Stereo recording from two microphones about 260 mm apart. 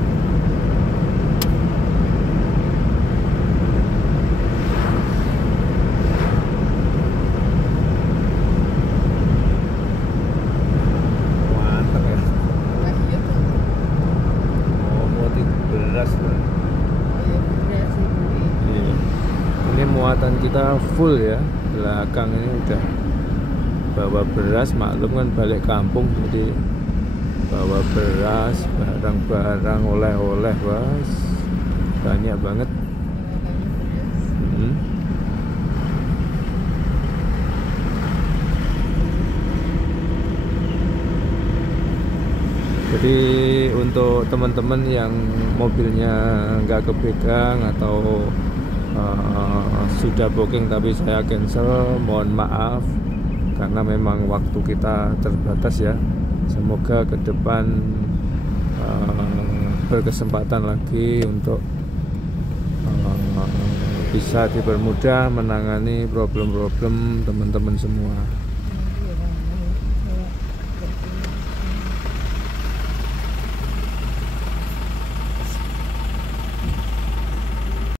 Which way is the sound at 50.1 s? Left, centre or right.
Right.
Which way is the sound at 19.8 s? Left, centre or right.
Centre.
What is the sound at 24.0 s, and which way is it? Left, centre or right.
Speech, centre.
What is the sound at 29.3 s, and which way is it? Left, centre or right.
Speech, centre.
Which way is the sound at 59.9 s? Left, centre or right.
Centre.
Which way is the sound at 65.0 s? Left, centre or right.
Centre.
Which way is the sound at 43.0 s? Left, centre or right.
Centre.